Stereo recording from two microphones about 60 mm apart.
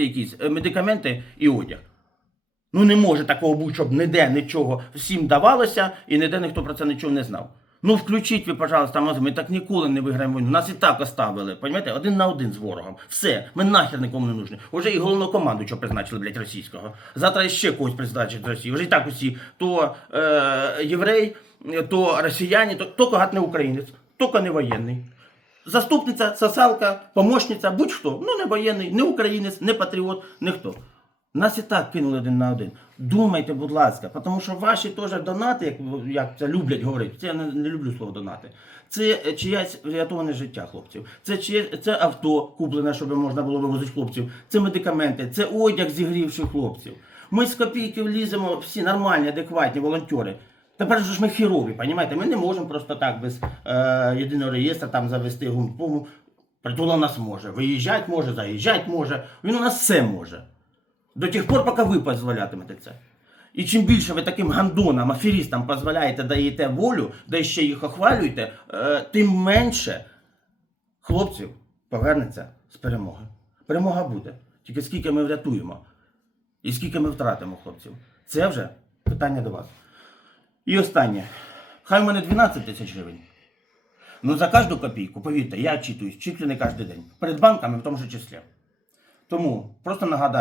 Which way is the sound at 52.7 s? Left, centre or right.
Centre.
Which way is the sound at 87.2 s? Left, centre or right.
Right.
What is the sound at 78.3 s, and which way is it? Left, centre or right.
A man's voice, right.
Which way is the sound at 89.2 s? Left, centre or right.
Right.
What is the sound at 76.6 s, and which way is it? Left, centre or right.
Speech, right.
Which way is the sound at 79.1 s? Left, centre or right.
Right.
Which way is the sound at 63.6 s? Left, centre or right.
Right.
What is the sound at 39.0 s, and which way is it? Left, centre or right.
Speech, right.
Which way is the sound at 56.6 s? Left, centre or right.
Right.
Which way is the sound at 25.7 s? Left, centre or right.
Right.